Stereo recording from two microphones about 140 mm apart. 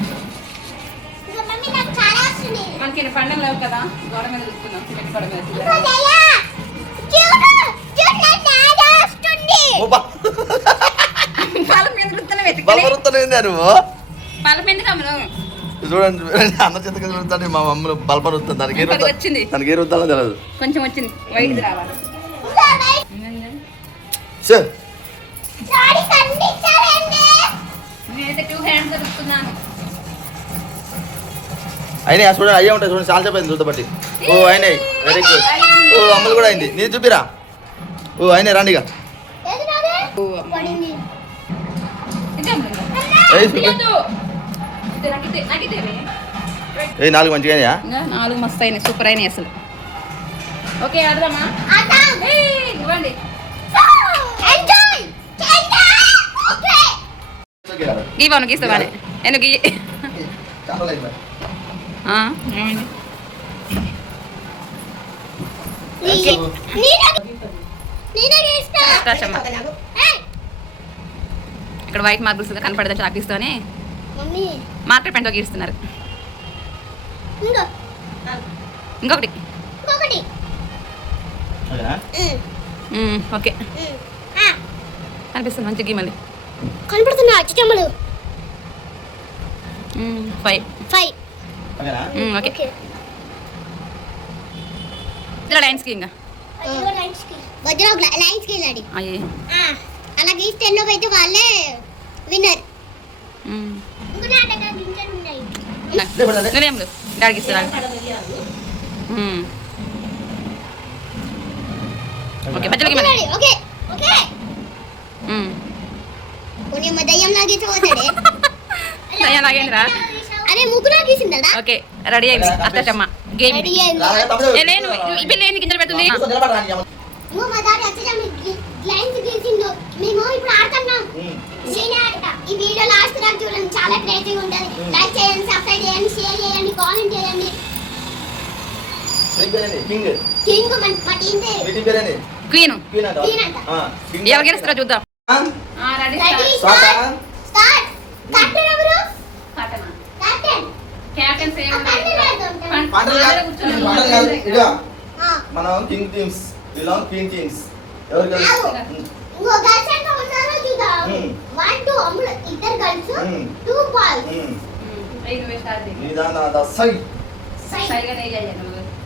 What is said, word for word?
మనకి పండుగ లేవు కదా గోడ మీద చూస్తున్నాం సిమెంట్ గోడ మీద చూడండి అందరి చేత రుద్దాను మా మమ్మల్ని బల్బ రుద్దాను దానికి దానికి ఏ రుద్దాలో తెలియదు కొంచెం వచ్చింది వైట్ రావాలి నేనైతే టూ హ్యాండ్స్ రుద్దుతున్నాను అయినా చూడండి అయ్యే ఉంటాయి చూడండి చాలా చెప్పయింది రుద్దబట్టి ఓ అయినాయి వెరీ గుడ్ ఓ అమ్మలు కూడా అయింది నీ చూపిరా ఓ అయినాయి రండిగా ఏ నాలుగు మంచిగా నాలుగు మస్తు అయినాయి సూపర్ అయినాయి అసలు ఓకే ఆడదామా ఇవ్వండి గీవాను గీస్తావానే నేను గీ ఇక్కడ వైట్ మార్బుల్స్ కనపడదా చాకిస్తూనే మార్కెట్ పెన్తో గీస్తున్నారు ఇంకొకటి ఓకే కనిపిస్తుంది మంచి గీ మళ్ళీ కనపడుతున్నా చిచ్చమ్మలు ఫైవ్ ఫైవ్ ఓకే ఇలా లైన్స్ కి ఇంకా వజ్ర లైన్స్ కి లాడి అలా గీస్తే ఎన్నో అయితే వాళ్ళే విన్నర్ నేనేం డాడీకి ఇస్తాను ఓకే మధ్యలోకి మళ్ళీ ఓకే ఓకే ఓని మదయం లాగే చోతడే దయం లాగేంద్రా అరే ముగ్గురా గీసిందడా ఓకే రెడీ అయింది అత్తమ్మ గేమ్ రెడీ అయింది నేను ఇప్పుడు నేను కింద పెడుతుంది నువ్వు మదారి అత్తమ్మ లైన్స్ గీసిందో మేము ఇప్పుడు ఆడుతున్నాం సీనే ఆట ఈ వీడియో లాస్ట్ దాకా చూడండి చాలా క్రియేటివ్ ఉంటది లైక్ చేయండి సబ్స్క్రైబ్ చేయండి షేర్ చేయండి కామెంట్ చేయండి కింగ్ కింగ్ మన టీం పేరు క్వీన్ క్వీన్ అంట క్వీన్ అంట ఆ ఎవరు గెలుస్తారో చూద్దాం ఆ రెడీ స్టార్ట్ స్టార్ట్ కెప్టెన్ ఎవరు కెప్టెన్ కెప్టెన్ కెప్టెన్ సేమ్ పంటలు పంటలు ఇదిగో మనం king teams belong queen teams ఎవరు గెలుస్తారు ఇంకో గర్ల్స్ ఎంత ఉన్నారో చూద్దాం one two అమ్ముల ఇద్దరు గర్ల్స్ two బాయ్స్ ఐదు వే స్టార్ట్ నీ దానా ద సై సైగా నే చేయాలి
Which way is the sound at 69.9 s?
90° left.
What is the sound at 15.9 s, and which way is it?
A man's voice, 5° left (ahead or behind).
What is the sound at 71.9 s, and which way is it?
A woman's voice, centre (ahead or behind).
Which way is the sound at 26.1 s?
50° left (ahead or behind).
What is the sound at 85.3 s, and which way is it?
A woman's voice, 5° right (ahead or behind).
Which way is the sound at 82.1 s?
90° left.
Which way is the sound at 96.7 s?
75° left (ahead or behind).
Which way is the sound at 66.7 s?
55° left (ahead or behind).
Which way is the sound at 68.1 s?
90° left.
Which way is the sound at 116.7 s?
70° left (ahead or behind).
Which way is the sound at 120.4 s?
70° left (ahead or behind).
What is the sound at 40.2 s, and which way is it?
A child's voice, centre (ahead or behind).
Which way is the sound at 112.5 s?
Centre (ahead or behind).